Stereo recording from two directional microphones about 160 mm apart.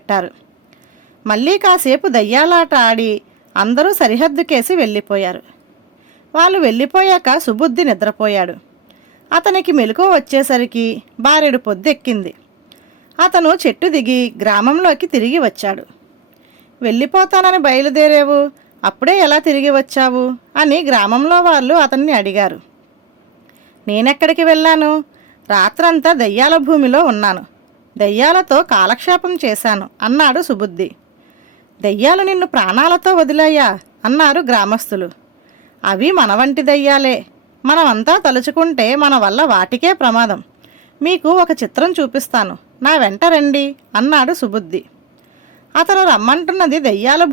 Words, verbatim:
పెట్టారు. మళ్ళీ కాసేపు దయ్యాలాట ఆడి అందరూ సరిహద్దుకేసి వెళ్ళిపోయారు. వాళ్ళు వెళ్ళిపోయాక సుబుద్ధి నిద్రపోయాడు. అతనికి మెలకువ వచ్చేసరికి బారెడు పొద్దెక్కింది. అతను చెట్టు దిగి గ్రామంలోకి తిరిగి వచ్చాడు. వెళ్ళిపోతానని బయలుదేరావు, అప్పుడే ఎలా తిరిగి వచ్చావు అని గ్రామంలో వాళ్ళు అతన్ని అడిగారు. నేనెక్కడికి వెళ్ళాను? రాత్రంతా దయ్యాల భూమిలో ఉన్నాను. దయ్యాలతో కాలక్షేపం చేశాను అన్నాడు సుబుద్ధి. దయ్యాలు నిన్ను ప్రాణాలతో వదిలాయా అన్నారు గ్రామస్తులు. అవి మన వంటి దయ్యాలే. మనమంతా తలుచుకుంటే మన వల్ల వాటికే ప్రమాదం. మీకు ఒక చిత్రం చూపిస్తాను, నా వెంట రండి అన్నాడు సుబుద్ధి. అతను రమ్మంటున్నది దయ్యాల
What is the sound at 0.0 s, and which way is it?
Speech, 50° right (ahead or behind).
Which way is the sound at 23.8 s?
50° right (ahead or behind).